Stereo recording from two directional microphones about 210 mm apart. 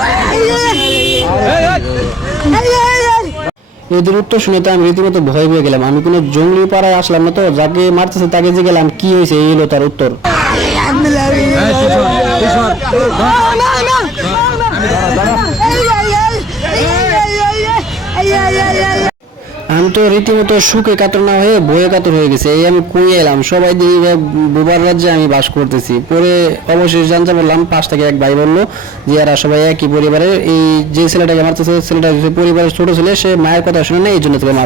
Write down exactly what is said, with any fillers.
এদের উত্তর শুনে তো আমি রীতিমতো ভয় পেয়ে গেলাম। আমি কোনো জঙ্গলি পাড়ায় আসলাম না তো, যাকে মারতেছে তাকে যে গেলাম কি হয়েছে, এই হলো তার উত্তর। আমি তো রীতিমতো সুখে কাতর না হয়ে ভয়ে কাতর হয়ে গেছে। এই আমি কই এলাম, সবাই দিয়ে বোবার রাজ্যে আমি বাস করতেছি। পরে অবশেষে জানতে পারলাম, পাশ থেকে এক ভাই বললো যে এরা সবাই একই পরিবারের। এই যে ছেলেটাকে মারতেছে ছেলেটা পরিবারের ছোট ছেলে, সে মায়ের কথা শুনে না, এই জন্য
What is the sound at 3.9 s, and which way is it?
A man's voice, 35° right (ahead or behind).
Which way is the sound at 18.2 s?
Centre (ahead or behind).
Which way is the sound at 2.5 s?
Centre (ahead or behind).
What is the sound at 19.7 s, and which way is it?
A man's voice, 40° right (ahead or behind).